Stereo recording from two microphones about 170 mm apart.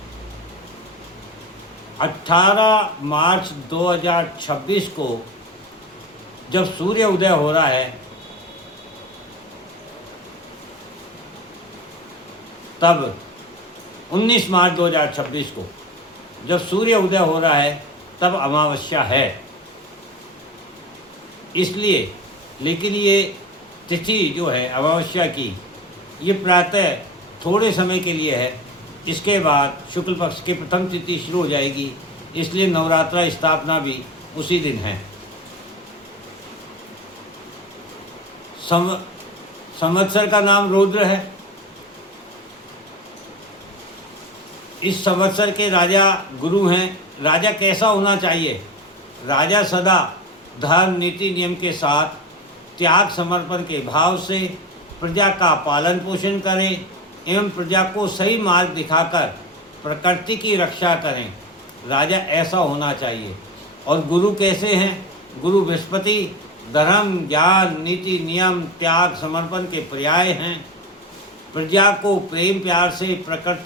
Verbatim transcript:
अठारह मार्च दो हज़ार छब्बीस को जब सूर्य उदय हो रहा है तब उन्नीस मार्च दो हज़ार छब्बीस को जब सूर्य उदय हो रहा है तब अमावस्या है। इसलिए लेकिन ये तिथि जो है अमावस्या की, ये प्रातः थोड़े समय के लिए है, इसके बाद शुक्ल पक्ष की प्रथम तिथि शुरू हो जाएगी। इसलिए नवरात्रा स्थापना भी उसी दिन है। सम संवत्सर का नाम रुद्र है। इस संवत्सर के राजा गुरु हैं। राजा कैसा होना चाहिए? राजा सदा धर्म नीति नियम के साथ त्याग समर्पण के भाव से प्रजा का पालन पोषण करें एवं प्रजा को सही मार्ग दिखाकर प्रकृति की रक्षा करें। राजा ऐसा होना चाहिए। और गुरु कैसे हैं? गुरु बृहस्पति धर्म ज्ञान नीति नियम त्याग समर्पण के पर्याय हैं। प्रजा को प्रेम प्यार से प्रकृति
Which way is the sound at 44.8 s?
25° left (ahead or behind).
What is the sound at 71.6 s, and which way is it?
Speech, 25° left (ahead or behind).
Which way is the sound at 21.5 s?
25° left (ahead or behind).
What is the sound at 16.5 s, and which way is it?
Speech, 25° left (ahead or behind).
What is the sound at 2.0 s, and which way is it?
Speech, 25° left (ahead or behind).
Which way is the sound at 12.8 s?
25° left (ahead or behind).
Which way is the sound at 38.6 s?
30° left (ahead or behind).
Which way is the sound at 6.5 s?
25° left (ahead or behind).